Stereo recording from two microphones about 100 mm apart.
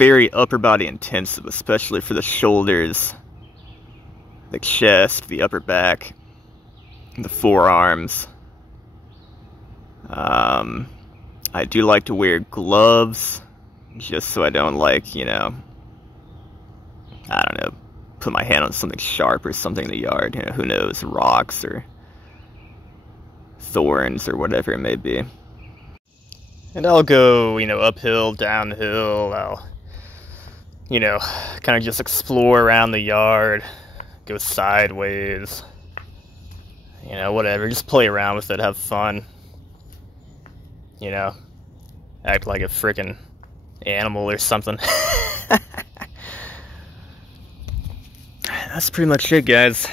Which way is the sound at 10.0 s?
15° left (ahead or behind).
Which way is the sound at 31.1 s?
10° left (ahead or behind).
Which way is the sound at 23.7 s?
15° left (ahead or behind).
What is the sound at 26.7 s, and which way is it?
Speech, 15° left (ahead or behind).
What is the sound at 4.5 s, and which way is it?
Speech, 15° left (ahead or behind).